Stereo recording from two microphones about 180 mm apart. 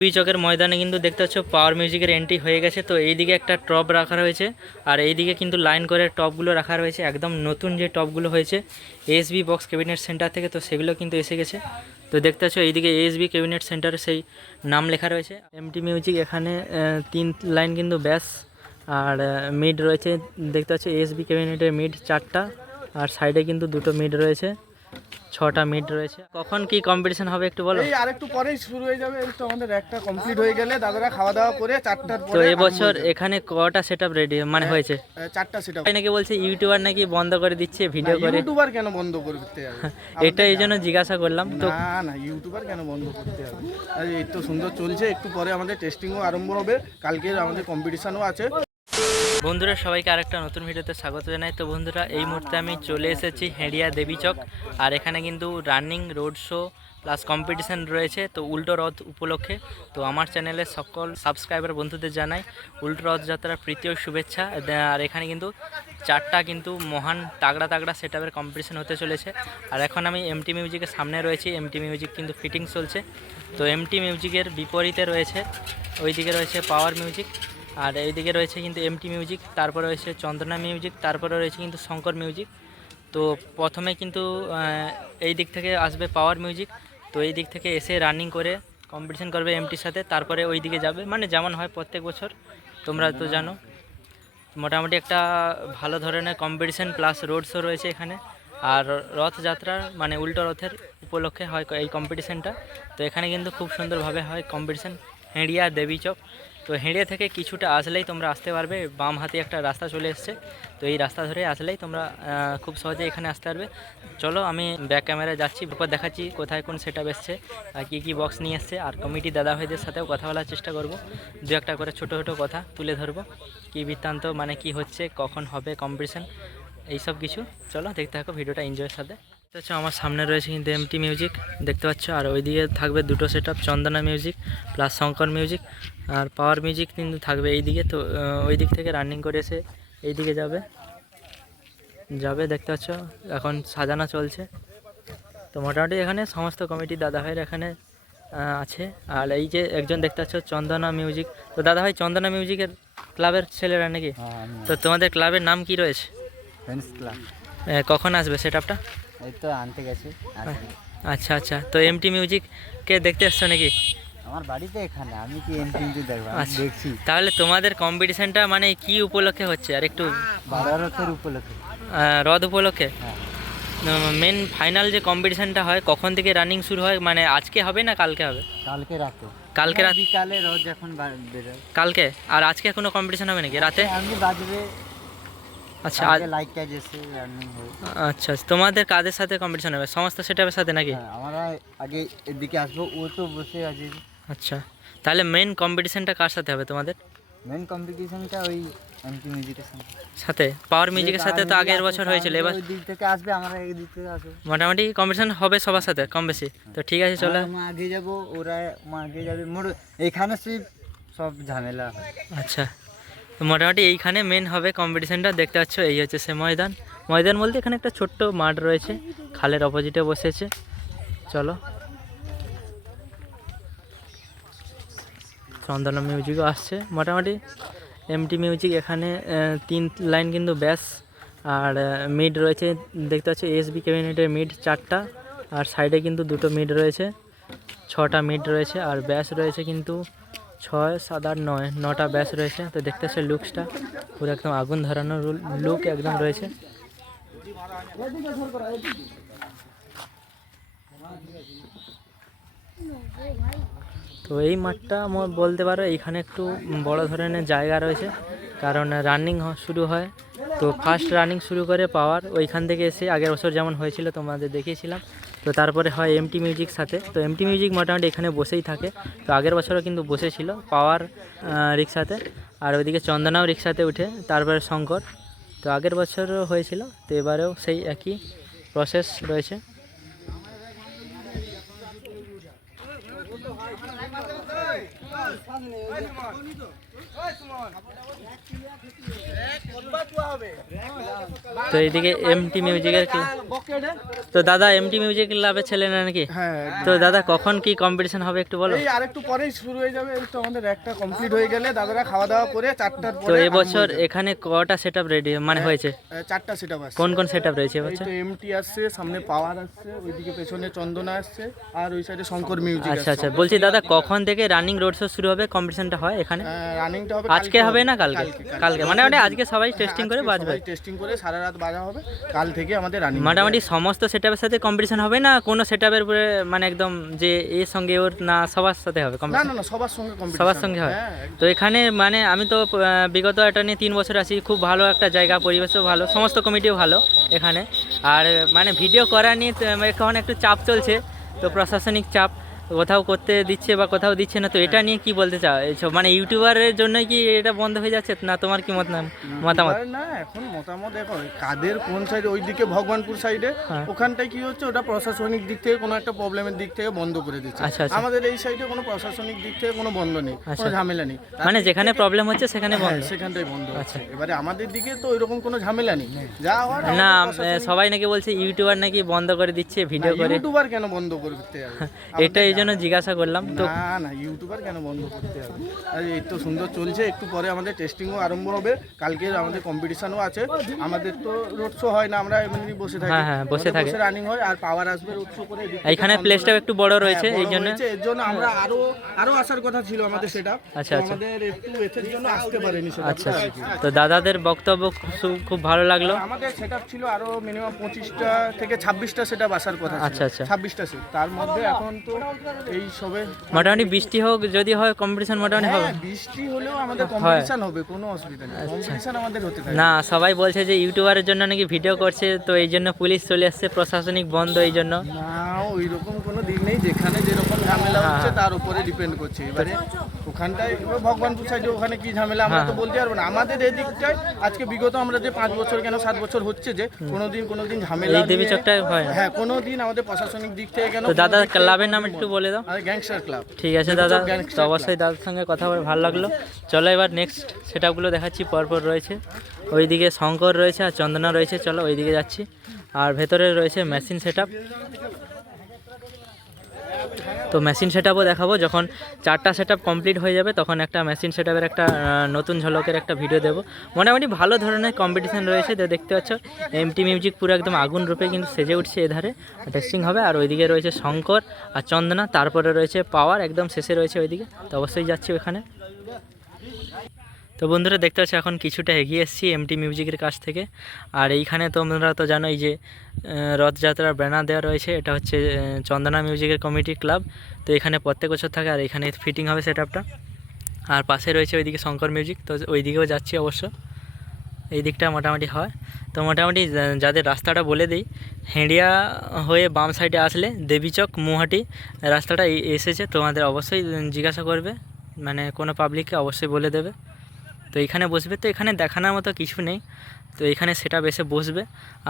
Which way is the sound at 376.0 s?
Centre (ahead or behind).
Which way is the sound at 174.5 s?
5° right (ahead or behind).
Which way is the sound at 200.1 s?
10° right (ahead or behind).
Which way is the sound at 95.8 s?
Centre (ahead or behind).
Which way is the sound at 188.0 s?
5° right (ahead or behind).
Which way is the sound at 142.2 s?
5° right (ahead or behind).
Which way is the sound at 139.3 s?
20° right (ahead or behind).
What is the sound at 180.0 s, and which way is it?
Speech, 30° right (ahead or behind).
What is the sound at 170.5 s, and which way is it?
Speech, 20° right (ahead or behind).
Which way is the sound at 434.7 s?
15° right (ahead or behind).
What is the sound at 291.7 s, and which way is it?
Speech, 5° right (ahead or behind).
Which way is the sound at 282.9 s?
55° right (ahead or behind).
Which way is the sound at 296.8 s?
15° right (ahead or behind).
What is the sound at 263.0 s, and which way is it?
Speech, 5° right (ahead or behind).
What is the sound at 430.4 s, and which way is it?
Speech, centre (ahead or behind).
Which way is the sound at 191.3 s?
15° right (ahead or behind).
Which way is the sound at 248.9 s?
5° left (ahead or behind).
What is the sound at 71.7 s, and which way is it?
Speech, centre (ahead or behind).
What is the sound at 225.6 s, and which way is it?
Speech, 10° right (ahead or behind).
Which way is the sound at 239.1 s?
10° right (ahead or behind).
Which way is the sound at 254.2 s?
5° right (ahead or behind).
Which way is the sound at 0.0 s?
5° right (ahead or behind).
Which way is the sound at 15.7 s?
10° right (ahead or behind).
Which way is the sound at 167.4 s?
5° right (ahead or behind).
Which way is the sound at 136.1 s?
10° left (ahead or behind).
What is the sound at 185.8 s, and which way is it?
Speech, 10° right (ahead or behind).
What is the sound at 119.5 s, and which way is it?
Speech, centre (ahead or behind).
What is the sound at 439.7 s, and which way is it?
Speech, 15° right (ahead or behind).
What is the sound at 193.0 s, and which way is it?
Speech, 15° right (ahead or behind).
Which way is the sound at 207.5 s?
60° right (ahead or behind).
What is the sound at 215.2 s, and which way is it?
Speech, 5° right (ahead or behind).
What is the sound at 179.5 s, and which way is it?
Speech, 5° right (ahead or behind).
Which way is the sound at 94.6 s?
Centre (ahead or behind).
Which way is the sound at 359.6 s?
5° right (ahead or behind).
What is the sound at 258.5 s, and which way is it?
Speech, 5° right (ahead or behind).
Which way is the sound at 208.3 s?
20° right (ahead or behind).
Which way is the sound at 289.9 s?
10° left (ahead or behind).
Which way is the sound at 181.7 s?
10° right (ahead or behind).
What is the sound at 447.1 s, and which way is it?
Speech, 10° right (ahead or behind).